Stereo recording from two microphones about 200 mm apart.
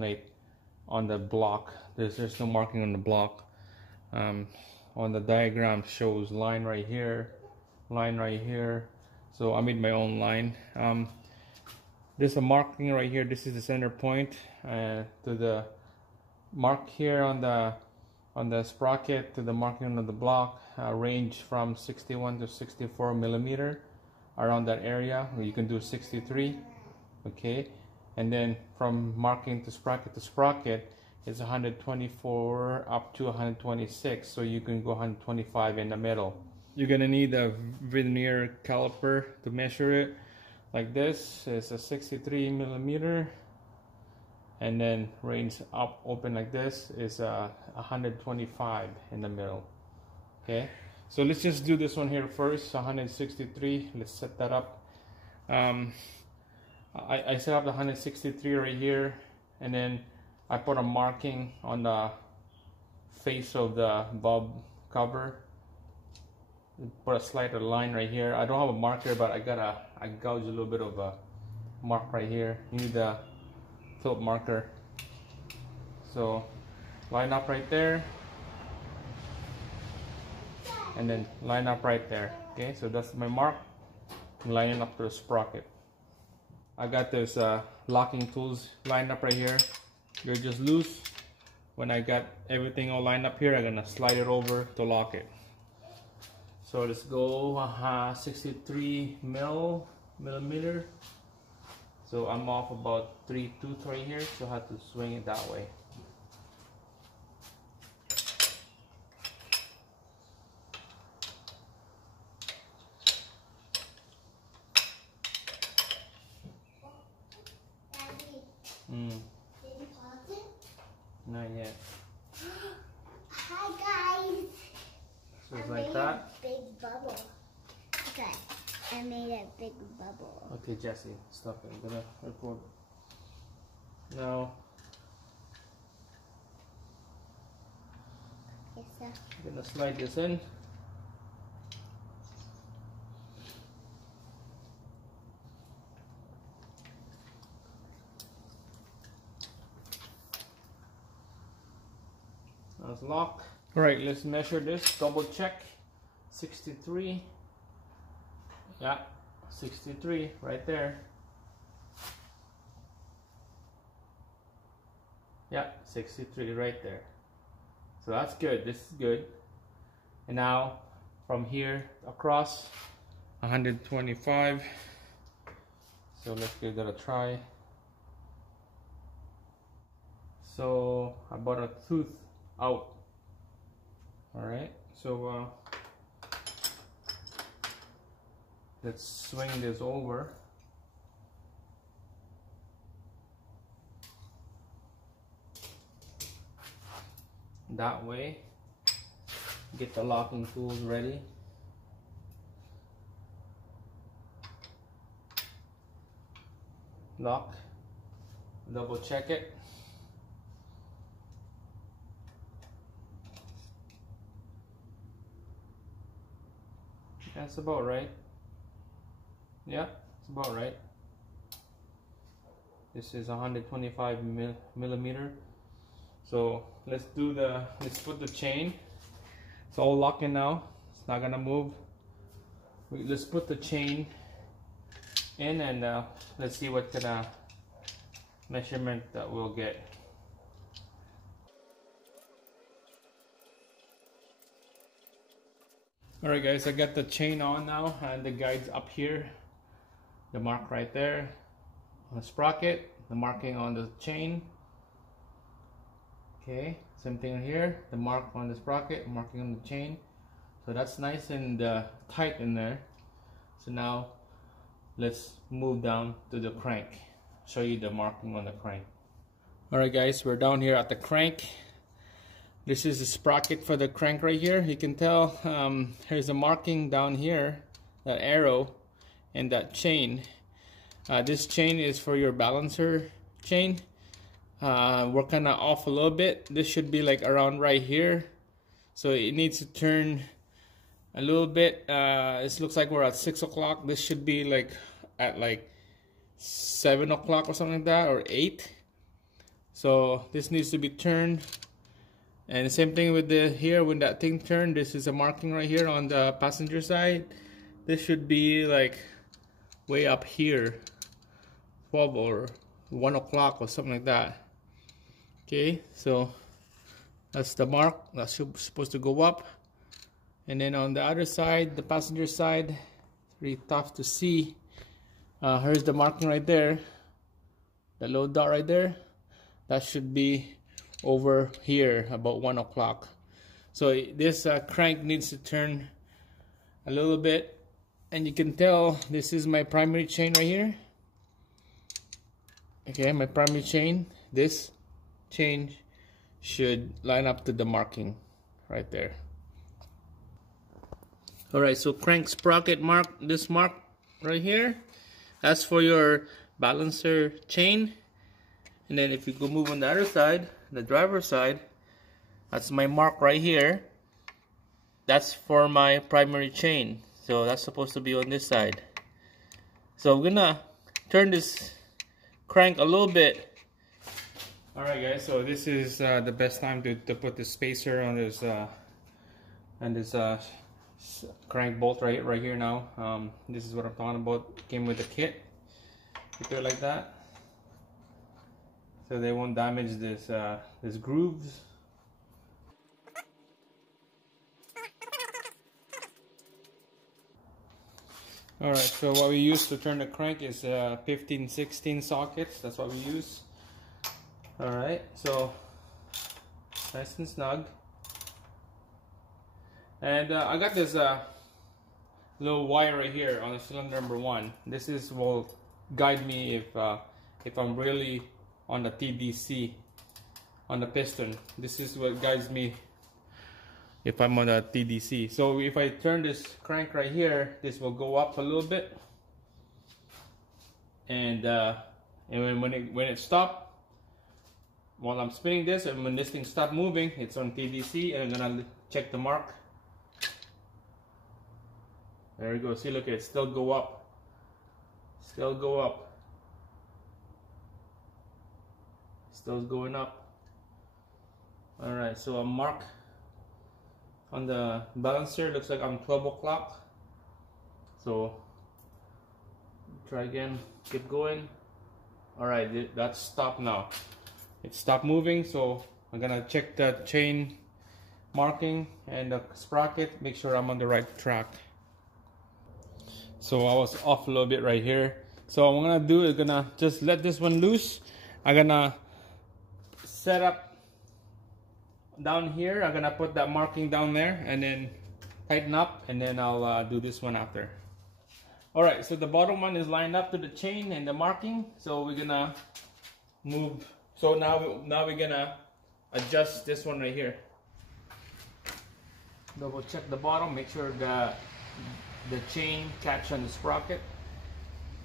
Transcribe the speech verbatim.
plate on the block. There's, there's no marking on the block. Um, on the diagram shows line right here, line right here. So I made my own line. Um, there's a marking right here. This is the center point. Uh, to the mark here on the on the sprocket to the marking on the block, uh, range from sixty-one to sixty-four millimeter, around that area. Or you can do sixty-three. Okay, and then from marking to sprocket to sprocket is one hundred twenty-four up to one hundred twenty-six, so you can go one hundred twenty-five in the middle. You're gonna need a vernier caliper to measure it. Like this is a sixty-three millimeter, and then range up open like this is a one hundred twenty-five in the middle. Okay, so let's just do this one here first. one hundred sixty-three. Let's set that up. Um, I, I set up the one hundred sixty-three right here, and then I put a marking on the face of the bulb cover. Put a slighter line right here. I don't have a marker, but I got a I gouge a little bit of a mark right here. You need a Phillips marker. So line up right there, and then line up right there. Okay, so that's my mark. Line up to the sprocket. I got those uh, locking tools lined up right here. They're just loose. When I got everything all lined up here, I'm gonna slide it over to lock it. So let's go uh, sixty-three mil millimeter. So I'm off about three tooth right here, so I have to swing it that way. Mm. Did you pause it? Not yet. Hi guys. So it's I like made that. A big bubble. Okay, I made a big bubble. Okay, Jesse, stop it. I'm gonna record. Now, yes, sir. I'm gonna slide this in. Now it's locked. All right, let's measure this. Double check. sixty-three. Yeah, sixty-three right there. Yeah, sixty-three right there. So that's good. This is good. And now from here across one hundred twenty-five. So let's give that a try. So I bought a tooth out. All right, so uh, let's swing this over. That way, get the locking tools ready. Lock, double check it. That's about right. Yeah, it's about right. This is one hundred twenty-five mil millimeter. So let's do the, let's put the chain. It's all locked in now. It's not gonna move. We, let's put the chain in, and uh, let's see what kind of measurement that we'll get. Alright guys, I got the chain on now, and the guide's up here. The mark right there on the sprocket, the marking on the chain. Okay, same thing here, the mark on the sprocket, marking on the chain. So that's nice and uh, tight in there. So now let's move down to the crank. Show you the marking on the crank. Alright guys, we're down here at the crank. This is the sprocket for the crank right here. You can tell um, here's a marking down here, that arrow and that chain. Uh, this chain is for your balancer chain. Uh, we're kind of off a little bit. This should be like around right here. So it needs to turn a little bit. Uh, it looks like we're at six o'clock. This should be like at like seven o'clock or something like that, or eight. So this needs to be turned. And the same thing with the here, when that thing turned, this is a marking right here on the passenger side. This should be like way up here, twelve or one o'clock or something like that. Okay, so that's the mark that's supposed to go up. And then on the other side, the passenger side, it's really tough to see. Uh, here's the marking right there, the little dot right there. That should be over here about one o'clock. So this uh, crank needs to turn a little bit, and you can tell this is my primary chain right here. Okay, my primary chain. This chain should line up to the marking right there. Alright, so crank sprocket mark, this mark right here, that's for your balancer chain. And then if you go move on the other side, the driver's side, that's my mark right here. That's for my primary chain. So that's supposed to be on this side. So I'm gonna turn this crank a little bit. Alright guys, so this is uh, the best time to, to put the spacer on this uh, on this uh, crank bolt right, right here now. Um, this is what I'm talking about. Came with the kit. You do it like that, so they won't damage this uh, this grooves. Alright, so what we use to turn the crank is uh, fifteen sixteen sockets. That's what we use. Alright, so nice and snug. And uh, I got this uh, little wire right here on the cylinder number one. This is will guide me if uh, if I'm really on the T D C on the piston. This is what guides me if I'm on the T D C. So if I turn this crank right here, this will go up a little bit, and uh, and when when it when it stops, while I'm spinning this, and when this thing stops moving, it's on T D C, and I'm gonna check the mark. There we go. See, look, it still go up, still go up, still going up. All right, so a mark on the balancer looks like I'm twelve o'clock. So try again, keep going. All right, that's stopped now. It stopped moving, so I'm gonna check the chain marking and the sprocket, make sure I'm on the right track. So I was off a little bit right here. So what I'm gonna do is gonna just let this one loose. I'm gonna set up down here. I'm gonna put that marking down there and then tighten up, and then I'll uh, do this one after. Alright, so the bottom one is lined up to the chain and the marking. So we're gonna move. So now, now we're gonna adjust this one right here. Double check the bottom, make sure the the chain catch on the sprocket.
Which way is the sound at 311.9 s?
45° left (ahead or behind).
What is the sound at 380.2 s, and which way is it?
Speech, 30° right (ahead or behind).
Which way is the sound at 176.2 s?
25° right (ahead or behind).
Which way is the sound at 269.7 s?
30° left (ahead or behind).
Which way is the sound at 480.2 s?
15° right (ahead or behind).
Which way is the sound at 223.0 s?
20° right (ahead or behind).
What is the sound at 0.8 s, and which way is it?
Speech, 20° right (ahead or behind).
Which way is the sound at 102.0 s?
15° right (ahead or behind).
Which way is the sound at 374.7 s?
40° right (ahead or behind).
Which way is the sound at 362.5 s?
10° right (ahead or behind).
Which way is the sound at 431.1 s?
20° right (ahead or behind).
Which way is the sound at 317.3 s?
40° left (ahead or behind).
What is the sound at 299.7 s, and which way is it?
Speech, 30° left (ahead or behind).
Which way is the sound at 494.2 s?
50° left (ahead or behind).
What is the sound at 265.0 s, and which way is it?
Speech, 35° left (ahead or behind).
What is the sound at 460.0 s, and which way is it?
Speech, 10° right (ahead or behind).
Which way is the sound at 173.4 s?
50° right (ahead or behind).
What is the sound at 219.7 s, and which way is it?
Speech, 20° right (ahead or behind).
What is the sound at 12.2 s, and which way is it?
Speech, 35° right (ahead or behind).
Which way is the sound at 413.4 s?
30° right (ahead or behind).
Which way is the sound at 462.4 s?
20° right (ahead or behind).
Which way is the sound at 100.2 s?
15° right (ahead or behind).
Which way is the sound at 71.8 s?
20° right (ahead or behind).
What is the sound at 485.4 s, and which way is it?
Speech, 25° right (ahead or behind).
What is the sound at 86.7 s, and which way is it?
Speech, 30° right (ahead or behind).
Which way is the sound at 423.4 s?
50° right (ahead or behind).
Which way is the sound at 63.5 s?
20° right (ahead or behind).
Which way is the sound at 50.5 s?
30° right (ahead or behind).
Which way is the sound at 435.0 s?
25° right (ahead or behind).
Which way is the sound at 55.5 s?
50° right (ahead or behind).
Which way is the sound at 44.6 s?
30° right (ahead or behind).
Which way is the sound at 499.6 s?
20° left (ahead or behind).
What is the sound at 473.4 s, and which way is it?
Speech, 35° right (ahead or behind).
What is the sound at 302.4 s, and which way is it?
Speech, 40° left (ahead or behind).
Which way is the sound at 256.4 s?
35° left (ahead or behind).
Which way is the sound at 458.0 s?
15° right (ahead or behind).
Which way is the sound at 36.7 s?
45° right (ahead or behind).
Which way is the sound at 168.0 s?
20° right (ahead or behind).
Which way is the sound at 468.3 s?
25° right (ahead or behind).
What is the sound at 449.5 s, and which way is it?
Speech, 10° right (ahead or behind).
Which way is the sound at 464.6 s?
35° right (ahead or behind).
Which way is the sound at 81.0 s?
20° right (ahead or behind).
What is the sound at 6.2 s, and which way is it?
Speech, 25° right (ahead or behind).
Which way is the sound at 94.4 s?
35° right (ahead or behind).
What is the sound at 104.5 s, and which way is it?
Speech, 20° right (ahead or behind).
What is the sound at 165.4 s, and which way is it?
Speech, 20° right (ahead or behind).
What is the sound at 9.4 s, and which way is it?
Speech, 30° right (ahead or behind).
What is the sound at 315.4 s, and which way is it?
Speech, 40° left (ahead or behind).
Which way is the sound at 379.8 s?
15° right (ahead or behind).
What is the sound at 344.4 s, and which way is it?
Speech, 30° left (ahead or behind).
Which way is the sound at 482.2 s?
10° right (ahead or behind).